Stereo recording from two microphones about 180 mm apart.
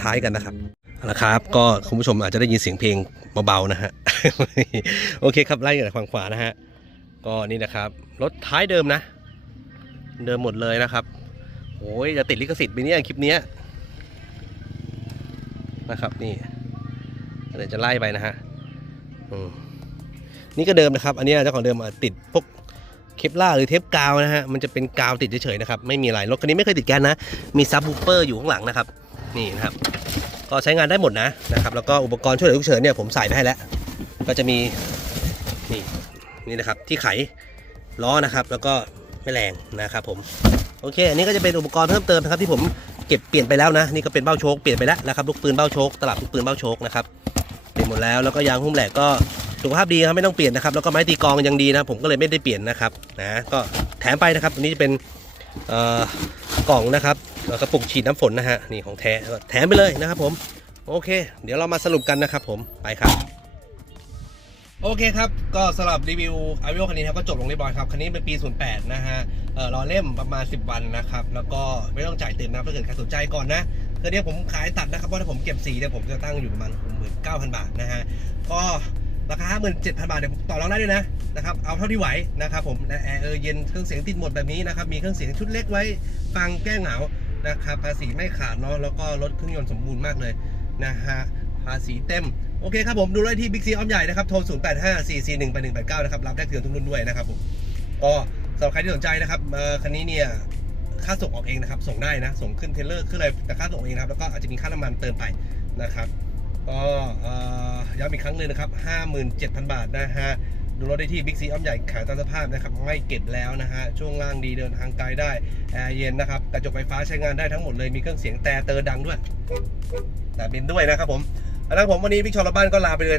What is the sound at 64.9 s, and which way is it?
Speech, 5° left (ahead or behind).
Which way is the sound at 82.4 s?
Centre (ahead or behind).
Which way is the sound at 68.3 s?
5° left (ahead or behind).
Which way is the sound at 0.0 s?
10° left (ahead or behind).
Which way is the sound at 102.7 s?
5° left (ahead or behind).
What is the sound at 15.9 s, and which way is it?
Speech, centre (ahead or behind).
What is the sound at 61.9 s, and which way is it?
Speech, centre (ahead or behind).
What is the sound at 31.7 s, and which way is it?
Speech, 25° left (ahead or behind).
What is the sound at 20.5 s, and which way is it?
Speech, 15° left (ahead or behind).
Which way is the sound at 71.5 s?
Centre (ahead or behind).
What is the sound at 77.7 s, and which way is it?
Speech, centre (ahead or behind).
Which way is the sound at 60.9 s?
5° left (ahead or behind).